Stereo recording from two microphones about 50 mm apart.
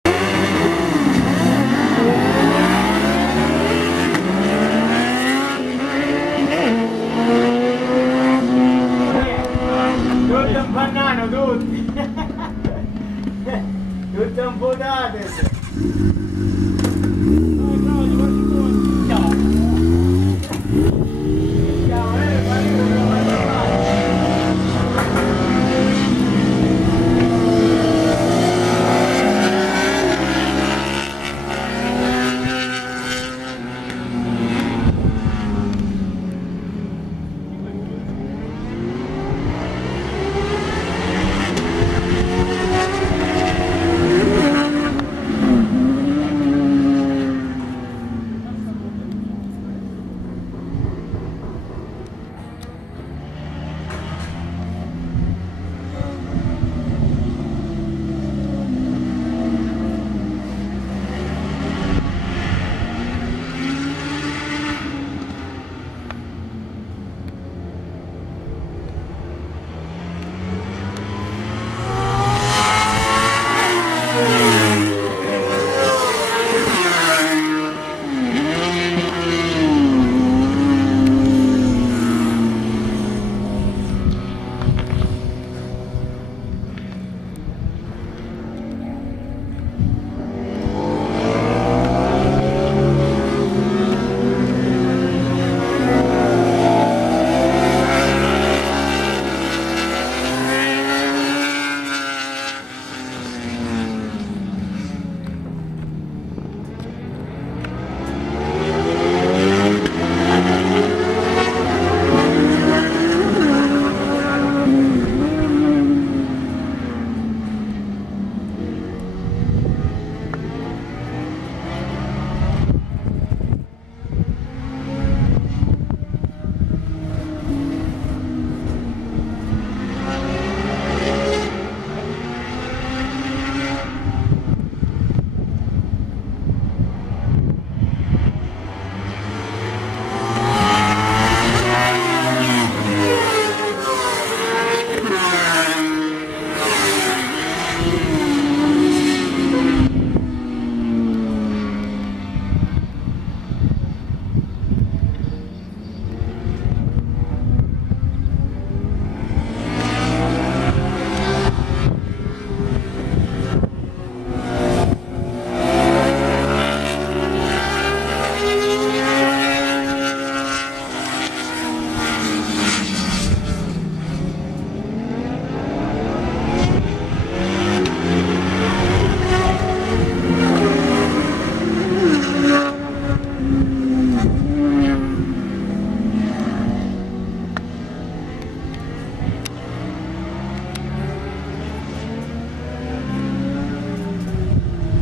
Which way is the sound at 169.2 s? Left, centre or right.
Left.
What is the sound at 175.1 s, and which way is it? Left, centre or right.
Vehicle, centre.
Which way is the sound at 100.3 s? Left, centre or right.
Left.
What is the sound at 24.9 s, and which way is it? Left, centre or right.
Vehicle, left.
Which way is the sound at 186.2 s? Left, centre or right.
Centre.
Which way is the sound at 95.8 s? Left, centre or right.
Centre.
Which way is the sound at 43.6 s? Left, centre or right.
Right.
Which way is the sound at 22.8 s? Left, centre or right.
Centre.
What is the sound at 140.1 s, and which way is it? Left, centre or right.
Vehicle, centre.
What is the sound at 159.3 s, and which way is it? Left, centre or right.
Vehicle, centre.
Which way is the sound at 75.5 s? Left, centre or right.
Right.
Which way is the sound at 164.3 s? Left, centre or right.
Centre.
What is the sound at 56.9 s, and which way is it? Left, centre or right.
Vehicle, centre.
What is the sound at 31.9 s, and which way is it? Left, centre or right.
Vehicle, centre.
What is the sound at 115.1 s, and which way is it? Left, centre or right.
Vehicle, right.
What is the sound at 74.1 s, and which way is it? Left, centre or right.
Vehicle, left.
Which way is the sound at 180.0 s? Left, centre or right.
Right.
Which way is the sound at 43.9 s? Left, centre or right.
Right.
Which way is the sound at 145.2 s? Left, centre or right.
Right.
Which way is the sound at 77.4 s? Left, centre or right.
Right.